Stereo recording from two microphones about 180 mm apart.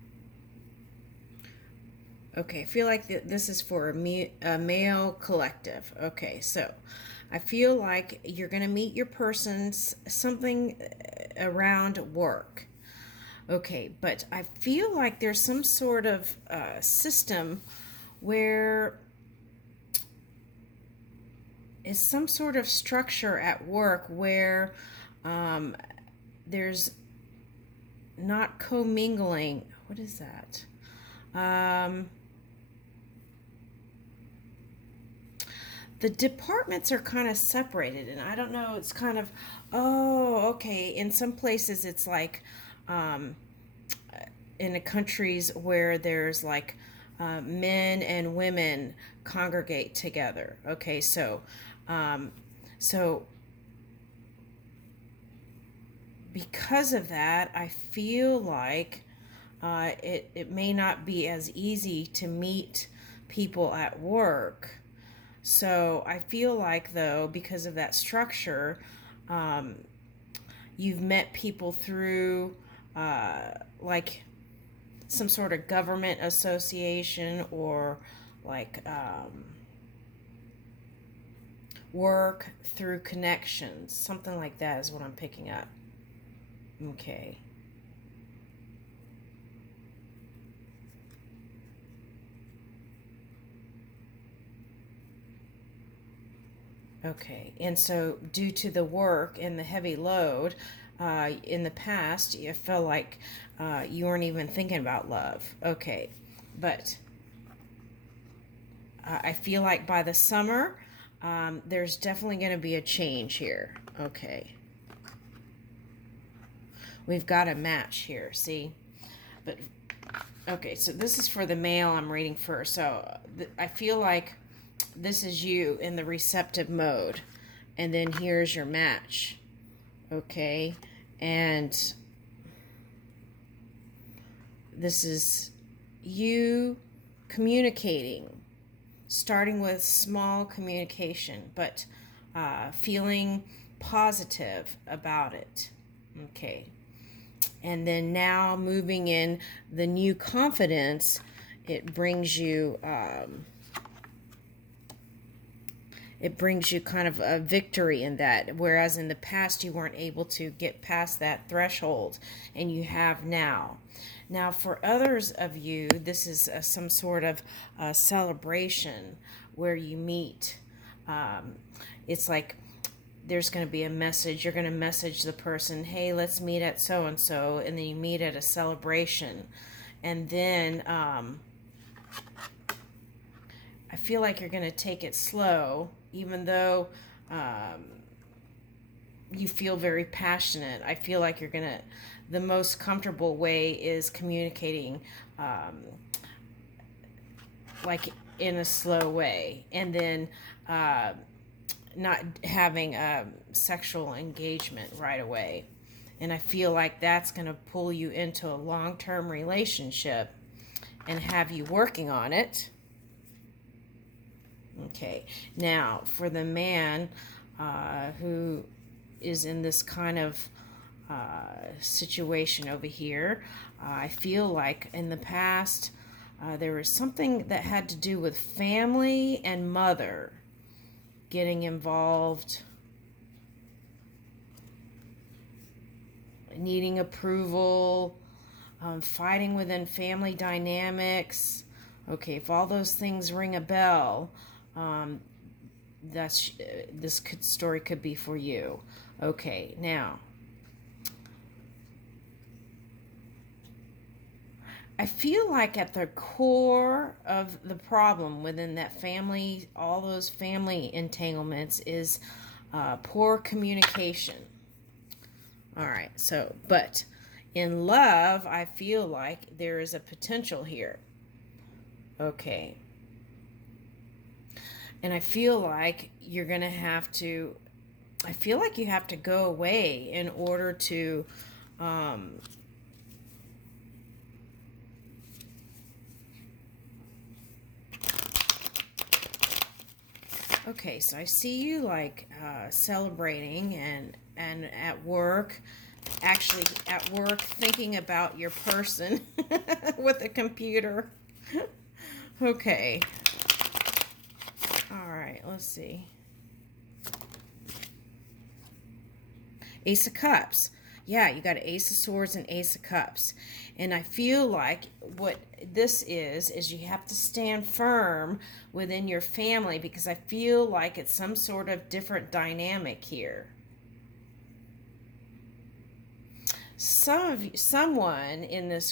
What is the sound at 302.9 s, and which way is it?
Crumpling, 40° left (ahead or behind).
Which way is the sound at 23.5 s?
60° left (ahead or behind).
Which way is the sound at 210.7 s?
60° left (ahead or behind).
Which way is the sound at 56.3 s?
65° left (ahead or behind).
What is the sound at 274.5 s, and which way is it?
Speech, 60° left (ahead or behind).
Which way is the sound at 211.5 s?
60° left (ahead or behind).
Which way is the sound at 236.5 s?
60° left (ahead or behind).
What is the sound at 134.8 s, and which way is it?
A woman's voice, 55° left (ahead or behind).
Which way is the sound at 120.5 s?
55° left (ahead or behind).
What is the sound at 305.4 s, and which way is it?
Speech, 60° left (ahead or behind).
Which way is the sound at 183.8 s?
60° left (ahead or behind).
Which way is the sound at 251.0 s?
60° left (ahead or behind).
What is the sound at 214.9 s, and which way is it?
Speech, 60° left (ahead or behind).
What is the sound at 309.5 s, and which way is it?
A woman's voice, 60° left (ahead or behind).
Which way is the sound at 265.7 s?
60° left (ahead or behind).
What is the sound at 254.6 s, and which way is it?
Speech, 60° left (ahead or behind).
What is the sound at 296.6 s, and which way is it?
Speech, 40° left (ahead or behind).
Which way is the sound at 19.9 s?
65° left (ahead or behind).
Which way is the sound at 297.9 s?
60° left (ahead or behind).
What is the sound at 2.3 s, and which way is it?
A woman's voice, 65° left (ahead or behind).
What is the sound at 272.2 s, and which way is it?
Speech, 60° left (ahead or behind).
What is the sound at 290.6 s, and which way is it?
Speech, 60° left (ahead or behind).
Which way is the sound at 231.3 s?
60° left (ahead or behind).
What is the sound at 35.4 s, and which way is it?
Speech, 65° left (ahead or behind).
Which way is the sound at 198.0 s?
60° left (ahead or behind).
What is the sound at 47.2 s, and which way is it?
Speech, 65° left (ahead or behind).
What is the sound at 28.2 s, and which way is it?
A woman's voice, 60° left (ahead or behind).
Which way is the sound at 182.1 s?
Centre (ahead or behind).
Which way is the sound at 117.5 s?
55° left (ahead or behind).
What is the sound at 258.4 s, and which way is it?
Speech, 60° left (ahead or behind).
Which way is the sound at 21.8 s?
65° left (ahead or behind).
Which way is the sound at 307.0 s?
30° left (ahead or behind).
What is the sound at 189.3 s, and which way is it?
Speech, 60° left (ahead or behind).